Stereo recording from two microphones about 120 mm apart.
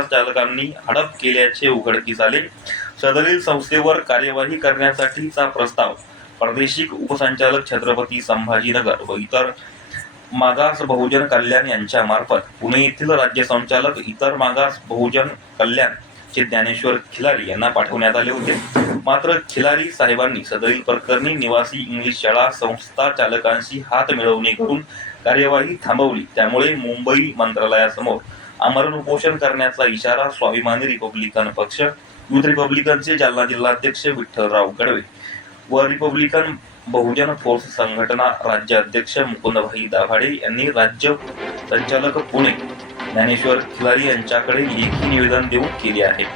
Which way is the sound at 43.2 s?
45° left (ahead or behind).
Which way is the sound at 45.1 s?
45° left (ahead or behind).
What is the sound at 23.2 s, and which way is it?
Speech, 45° left (ahead or behind).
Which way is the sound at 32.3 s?
40° left (ahead or behind).